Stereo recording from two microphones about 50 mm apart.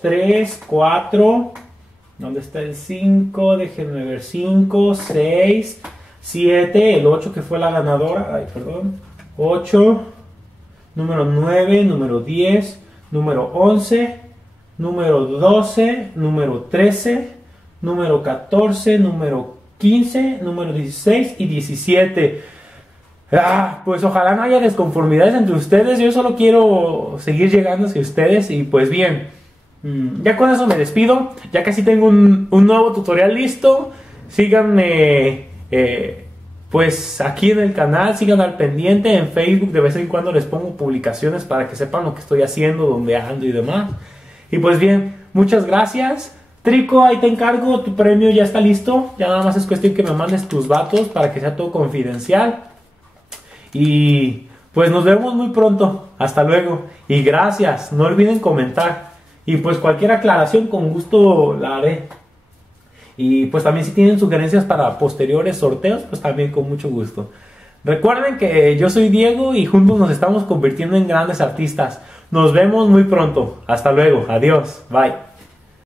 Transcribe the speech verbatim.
tres, cuatro, ¿dónde está el cinco? Déjenme ver, cinco, seis, siete, el ocho que fue la ganadora, ay, perdón, ocho, número nueve, número diez, número once, número doce, número trece, número catorce, número quince, número dieciséis y diecisiete. Ah, pues ojalá no haya desconformidades entre ustedes, yo solo quiero seguir llegando hacia ustedes y pues bien, ya con eso me despido, ya casi tengo un, un nuevo tutorial listo, síganme eh, pues aquí en el canal, sigan al pendiente en Facebook, de vez en cuando les pongo publicaciones para que sepan lo que estoy haciendo, dónde ando y demás. Y pues bien, muchas gracias. Trico, ahí te encargo, tu premio ya está listo, ya nada más es cuestión que me mandes tus datos para que sea todo confidencial. Y pues nos vemos muy pronto, hasta luego y gracias, no olviden comentar y pues cualquier aclaración con gusto la haré. Y pues también si tienen sugerencias para posteriores sorteos, pues también con mucho gusto. Recuerden que yo soy Diego y juntos nos estamos convirtiendo en grandes artistas. Nos vemos muy pronto, hasta luego, adiós, bye.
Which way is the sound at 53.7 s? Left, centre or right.
Centre.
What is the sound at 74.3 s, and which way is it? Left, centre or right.
Speech, centre.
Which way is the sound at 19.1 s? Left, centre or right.
Centre.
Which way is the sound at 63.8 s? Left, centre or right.
Centre.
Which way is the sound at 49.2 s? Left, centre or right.
Centre.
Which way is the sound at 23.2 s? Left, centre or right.
Centre.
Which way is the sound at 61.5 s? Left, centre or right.
Centre.